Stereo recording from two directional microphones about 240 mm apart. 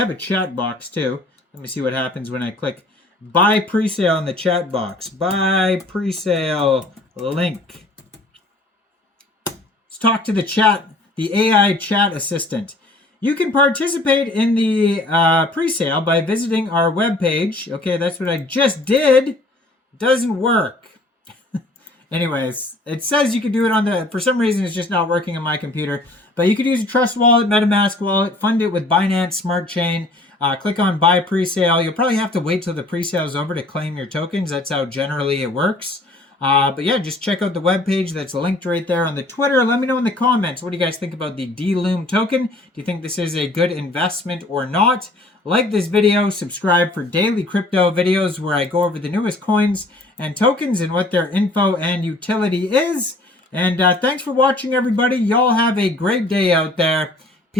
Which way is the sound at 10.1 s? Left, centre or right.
Centre.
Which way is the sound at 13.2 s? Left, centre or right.
Centre.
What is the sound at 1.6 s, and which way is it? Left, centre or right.
Speech, centre.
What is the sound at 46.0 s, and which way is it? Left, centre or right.
Speech, right.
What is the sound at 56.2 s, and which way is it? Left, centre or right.
Speech, right.